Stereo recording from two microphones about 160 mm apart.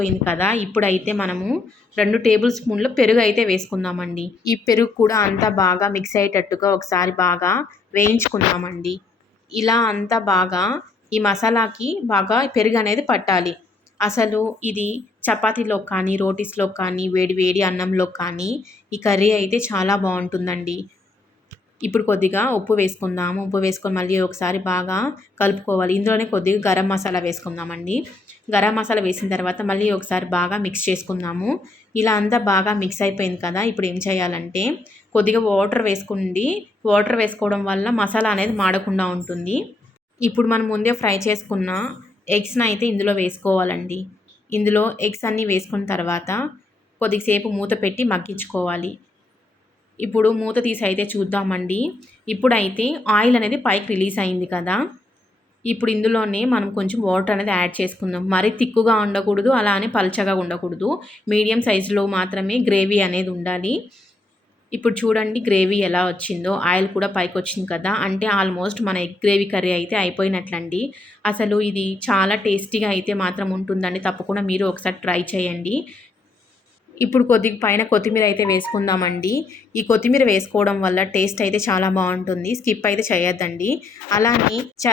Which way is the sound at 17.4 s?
20° left (ahead or behind).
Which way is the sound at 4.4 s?
20° left (ahead or behind).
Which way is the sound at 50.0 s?
10° left (ahead or behind).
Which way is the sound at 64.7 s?
5° left (ahead or behind).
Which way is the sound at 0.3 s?
15° left (ahead or behind).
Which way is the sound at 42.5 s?
15° left (ahead or behind).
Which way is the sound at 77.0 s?
20° left (ahead or behind).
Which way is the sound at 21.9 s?
15° left (ahead or behind).